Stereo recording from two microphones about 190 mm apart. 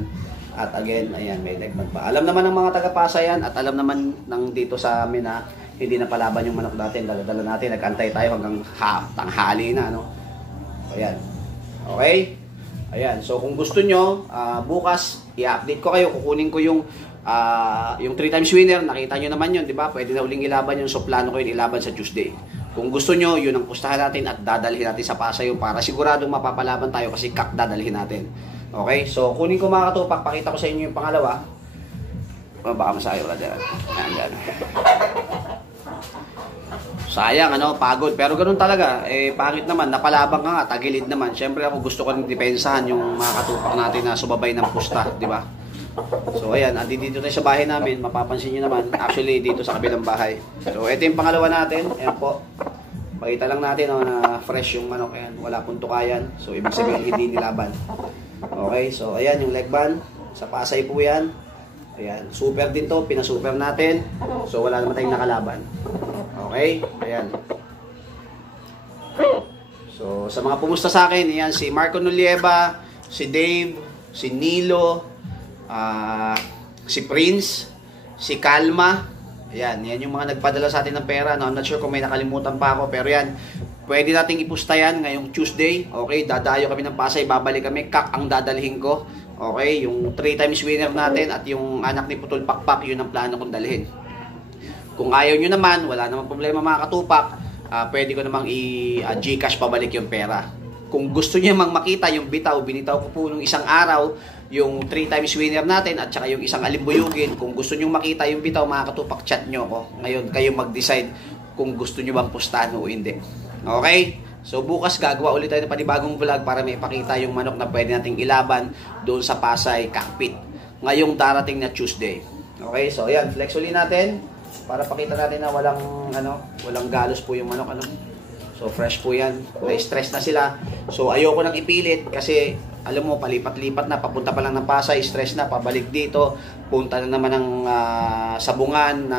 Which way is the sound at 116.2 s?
5° right (ahead or behind).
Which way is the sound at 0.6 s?
15° right (ahead or behind).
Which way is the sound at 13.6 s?
5° right (ahead or behind).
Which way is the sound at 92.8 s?
5° right (ahead or behind).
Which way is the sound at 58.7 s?
15° right (ahead or behind).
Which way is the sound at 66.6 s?
5° left (ahead or behind).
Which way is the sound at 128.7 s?
10° right (ahead or behind).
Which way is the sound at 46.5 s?
5° right (ahead or behind).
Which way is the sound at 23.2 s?
5° right (ahead or behind).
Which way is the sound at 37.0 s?
10° right (ahead or behind).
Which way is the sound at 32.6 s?
10° right (ahead or behind).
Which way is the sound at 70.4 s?
5° right (ahead or behind).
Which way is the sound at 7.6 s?
10° right (ahead or behind).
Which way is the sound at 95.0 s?
5° right (ahead or behind).